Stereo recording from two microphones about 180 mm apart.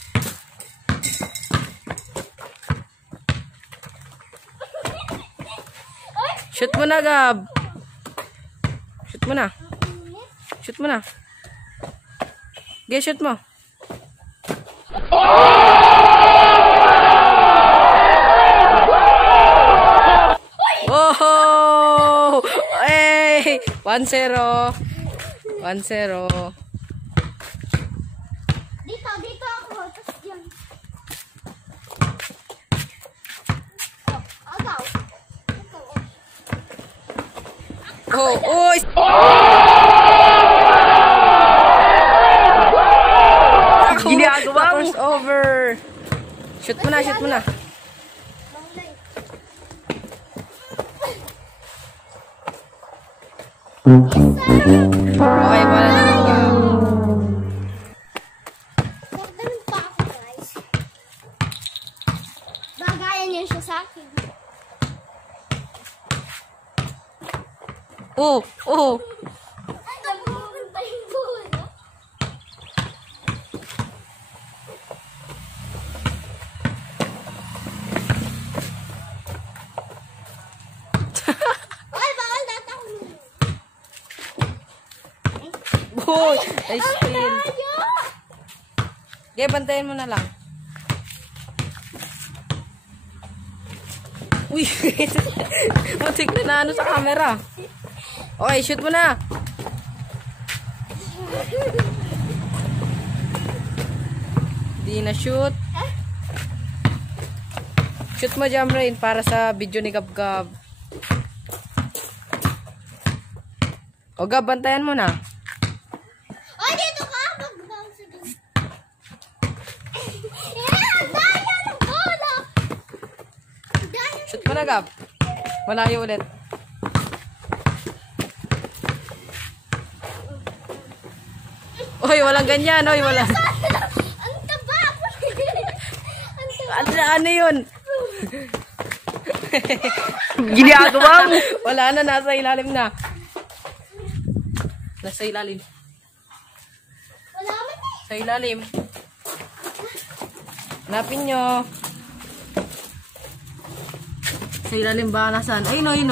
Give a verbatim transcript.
Shoot mo na, Gab. Shoot mo na. Shoot mo na. Okay, shoot mo. Oh! Hey! one zero. one zero. Dito, dito ako. Tapos yan. Oh, agaw. Oh, oh! Ginagawa mo. First over. Shoot mo na, shoot mo na. Okay, wala na lang ka. Magdalang pa ako, guys. Bagayan niyo siya sa akin. Oh, oh. Oh, ice cream. Okay, bantayan mo na lang. Uy, matik na na ano sa camera. Okay, shoot mo na. Di na shoot. Shoot mo, Jamrain, para sa video ni Gab Gab. O, Gab, bantayan mo na. Shoot mo na, Gab. Malayo ulit. Oy, walang ganyan. Oy, wala. Ang taba. Ano, ano yun? Ginagawa mo. Wala na, nasa ilalim na. Nasa ilalim. Wala man eh. Sa ilalim. Hanapin nyo. Sa ilalim ba? Nasaan? Ayun o, ayun o.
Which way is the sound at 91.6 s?
Centre (ahead or behind).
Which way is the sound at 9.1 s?
Centre (ahead or behind).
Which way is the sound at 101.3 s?
5° left (ahead or behind).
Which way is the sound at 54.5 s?
5° left (ahead or behind).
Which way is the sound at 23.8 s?
Centre (ahead or behind).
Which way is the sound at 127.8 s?
5° left (ahead or behind).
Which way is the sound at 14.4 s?
Centre (ahead or behind).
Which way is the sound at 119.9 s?
10° right (ahead or behind).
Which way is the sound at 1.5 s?
5° right (ahead or behind).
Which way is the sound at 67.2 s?
10° right (ahead or behind).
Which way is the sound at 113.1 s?
10° left (ahead or behind).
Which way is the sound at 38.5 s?
Centre (ahead or behind).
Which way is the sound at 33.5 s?
10° right (ahead or behind).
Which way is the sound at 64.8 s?
5° left (ahead or behind).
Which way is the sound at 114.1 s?
5° left (ahead or behind).